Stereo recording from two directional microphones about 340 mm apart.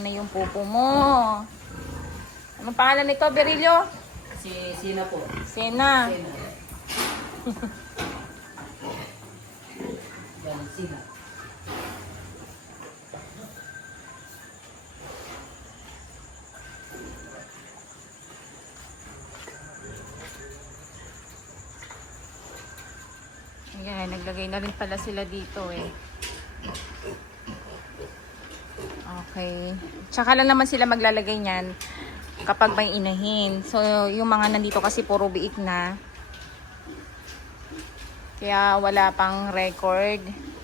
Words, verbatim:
Na yung pupo mo. Anong pangalan nito, Berilio? Si Sina po. Sina. Sina. Yan, Sina. Ayan, naglagay na rin pala sila dito eh. Okay. Tsaka lang naman sila maglalagay niyan kapag may inahin. So, yung mga nandito kasi puro biik na. Kaya wala pang record.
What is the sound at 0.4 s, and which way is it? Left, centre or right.
Speech, left.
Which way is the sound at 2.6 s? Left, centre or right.
Centre.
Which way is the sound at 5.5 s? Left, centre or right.
Centre.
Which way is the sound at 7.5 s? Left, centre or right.
Centre.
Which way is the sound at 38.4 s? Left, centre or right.
Centre.